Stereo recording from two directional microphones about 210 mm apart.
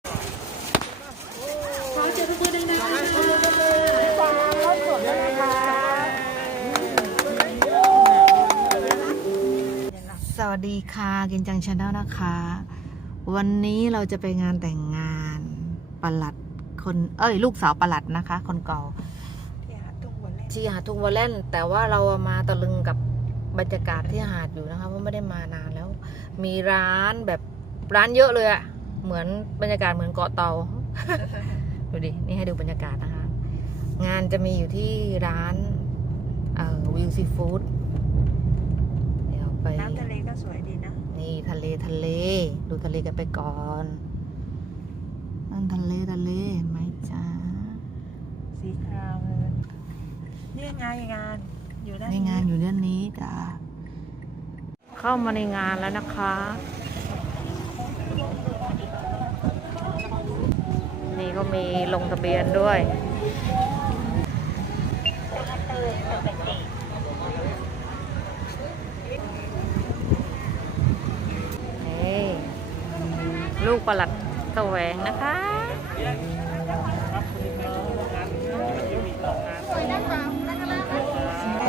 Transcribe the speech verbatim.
ขอเสียงปรบมือดังๆนะคะฟ้าต้นสดเลยนะคะสวัสดีค่ะกินจังชาแนลนะคะวันนี้เราจะไปงานแต่งงานปลัดคนเอ้ยลูกสาวปลัดนะคะคนเก่าที่หาดทุ่งวัวเล่นแต่ว่าเรามาตะลึงกับบรรยากาศที่หาดอยู่นะคะเพราะไม่ได้มานานแล้วมีร้านแบบร้านเยอะเลยอะเหมือนบรรยากาศเหมือนเกาะเตา ดูดินี่ให้ดูบรรยากาศนะคะงานจะมีอยู่ที่ร้านเอ่อวิวซีฟู้ดเดี๋ยวไปน้ำทะเลก็สวยดีนะนี่ทะเลทะเลดูทะเลกันไปก่อนนั่นทะเลทะเลเห็นไหมจ้าสีครามเลยนี่งานงานอยู่ด้านนี้งานอยู่ด้านนี้จ้าเข้ามาในงานแล้วนะคะนี่ก็มีลงทะเบียนด้วยนี่ลูกปลัดแสวงนะคะ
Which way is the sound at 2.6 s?
30° left (ahead or behind).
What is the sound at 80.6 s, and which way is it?
Music, 5° right (ahead or behind).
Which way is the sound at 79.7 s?
10° left (ahead or behind).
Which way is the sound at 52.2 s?
15° right (ahead or behind).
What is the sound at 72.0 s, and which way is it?
Speech, 20° right (ahead or behind).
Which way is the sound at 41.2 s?
15° right (ahead or behind).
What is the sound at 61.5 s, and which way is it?
Speech, centre (ahead or behind).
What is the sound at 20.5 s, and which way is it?
Speech, 20° right (ahead or behind).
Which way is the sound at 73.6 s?
5° right (ahead or behind).